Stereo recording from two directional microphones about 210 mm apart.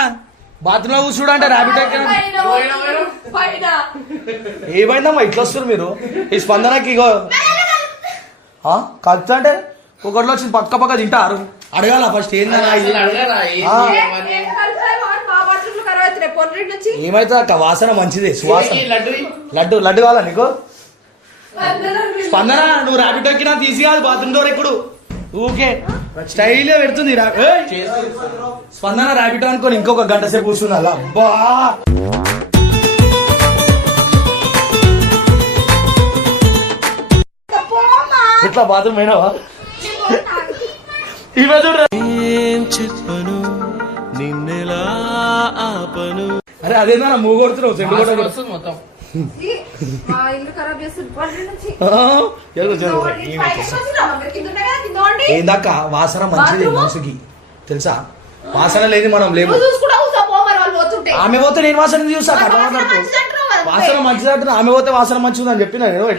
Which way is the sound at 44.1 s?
Centre (ahead or behind).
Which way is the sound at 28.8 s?
30° right (ahead or behind).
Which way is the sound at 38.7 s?
25° left (ahead or behind).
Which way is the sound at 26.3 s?
40° right (ahead or behind).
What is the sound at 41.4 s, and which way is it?
Speech, 20° right (ahead or behind).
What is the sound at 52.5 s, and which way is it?
Speech, 25° right (ahead or behind).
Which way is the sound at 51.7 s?
40° right (ahead or behind).